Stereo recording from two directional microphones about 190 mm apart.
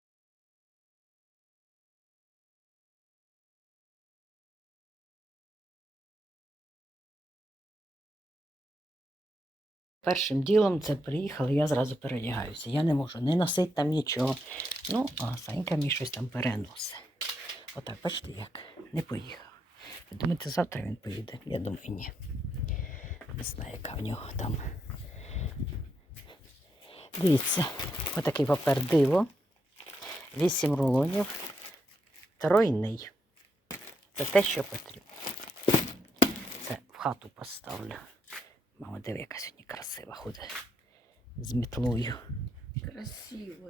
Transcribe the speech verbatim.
Першим ділом це приїхали, я зразу переодягаюся. Я не можу не носити там нічого. Ну, а Санька мені щось там переносить. Отак, бачите, як не поїхав. Ви думаєте, завтра він поїде? Я думаю, ні. Не знаю, яка в нього там. Дивіться, отакий папер диво. Вісім рулонів. Тройний. Це те, що потрібно. Це в хату поставлю. Мама, диви, яка сьогодні красива ходить з мітлою. Красиво.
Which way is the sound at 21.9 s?
45° left (ahead or behind).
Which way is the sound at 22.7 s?
45° left (ahead or behind).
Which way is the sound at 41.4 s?
20° left (ahead or behind).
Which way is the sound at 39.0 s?
15° left (ahead or behind).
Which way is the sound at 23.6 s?
35° left (ahead or behind).